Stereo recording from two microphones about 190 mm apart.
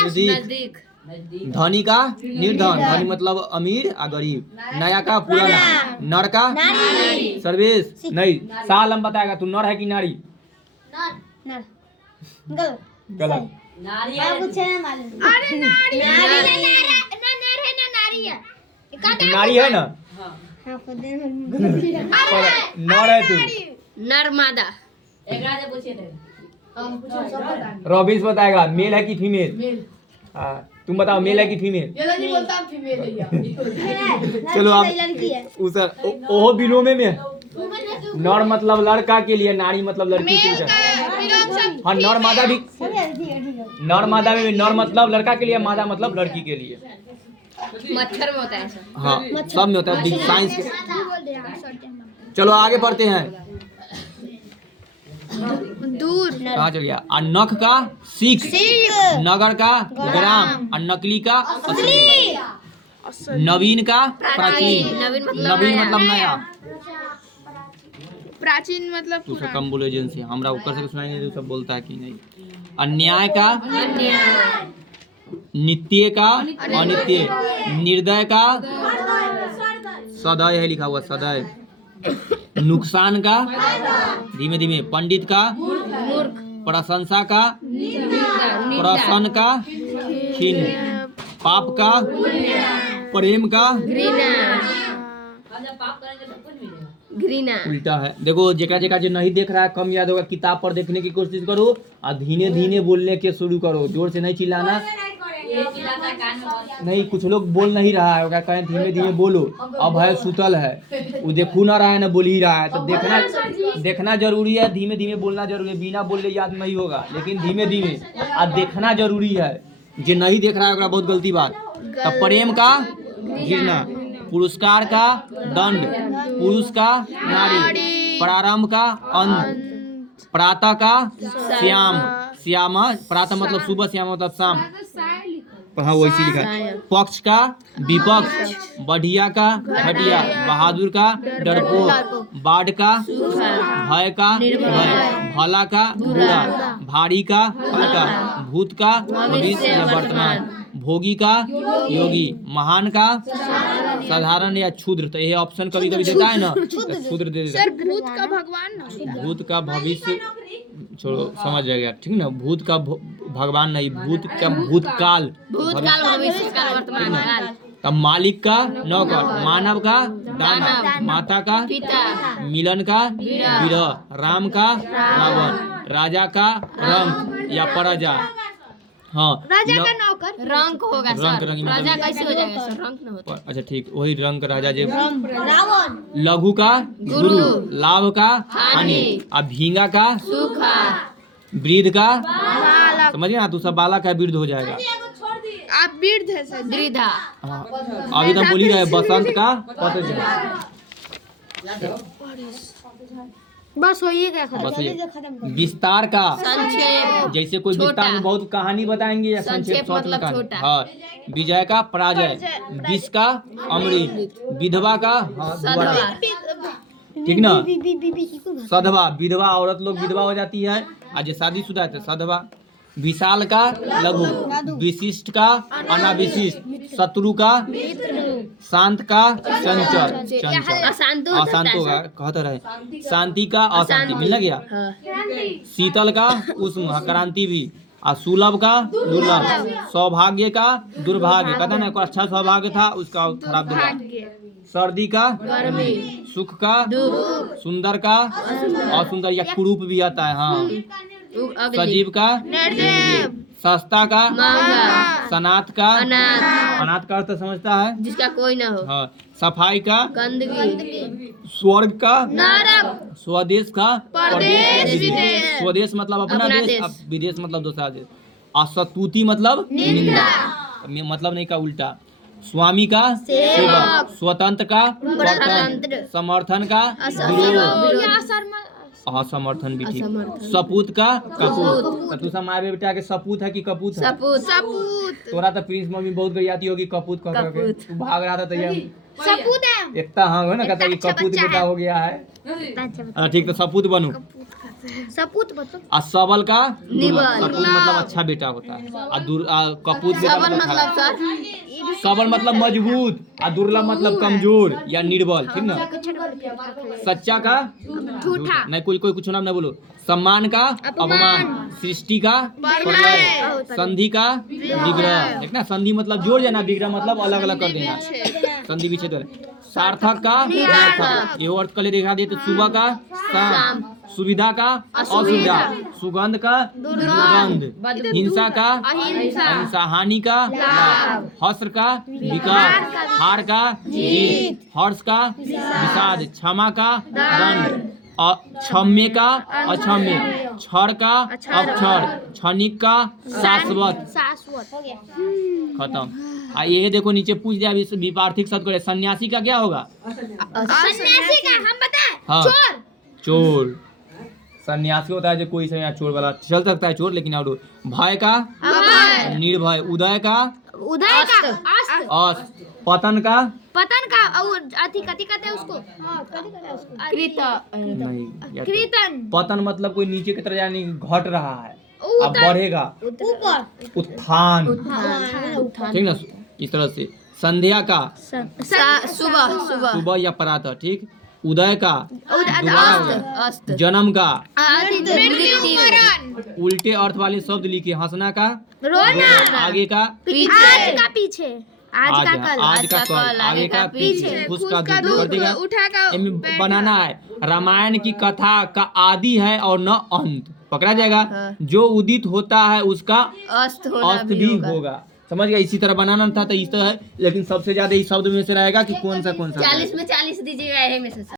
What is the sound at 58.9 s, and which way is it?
Speech, 35° left (ahead or behind).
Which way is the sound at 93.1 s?
30° right (ahead or behind).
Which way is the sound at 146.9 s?
25° right (ahead or behind).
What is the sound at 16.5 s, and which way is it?
Child singing, 45° left (ahead or behind).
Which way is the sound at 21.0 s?
40° left (ahead or behind).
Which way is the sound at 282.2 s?
15° right (ahead or behind).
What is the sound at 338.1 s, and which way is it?
A man's voice, 25° right (ahead or behind).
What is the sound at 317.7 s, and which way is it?
A woman's voice, 60° left (ahead or behind).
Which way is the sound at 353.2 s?
25° right (ahead or behind).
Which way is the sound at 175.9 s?
30° right (ahead or behind).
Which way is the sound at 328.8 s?
55° left (ahead or behind).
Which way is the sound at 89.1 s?
30° right (ahead or behind).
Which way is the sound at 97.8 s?
25° right (ahead or behind).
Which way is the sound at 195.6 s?
55° left (ahead or behind).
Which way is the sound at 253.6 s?
25° right (ahead or behind).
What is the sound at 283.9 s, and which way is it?
Speech, 70° right (ahead or behind).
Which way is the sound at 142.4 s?
25° right (ahead or behind).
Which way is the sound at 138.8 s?
30° right (ahead or behind).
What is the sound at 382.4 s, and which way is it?
Speech, 55° left (ahead or behind).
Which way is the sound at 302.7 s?
15° right (ahead or behind).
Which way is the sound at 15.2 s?
60° left (ahead or behind).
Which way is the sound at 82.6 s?
25° right (ahead or behind).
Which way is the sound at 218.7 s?
20° right (ahead or behind).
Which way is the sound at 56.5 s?
25° right (ahead or behind).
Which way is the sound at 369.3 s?
15° right (ahead or behind).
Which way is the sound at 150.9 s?
25° right (ahead or behind).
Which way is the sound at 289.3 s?
45° left (ahead or behind).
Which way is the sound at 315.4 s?
25° right (ahead or behind).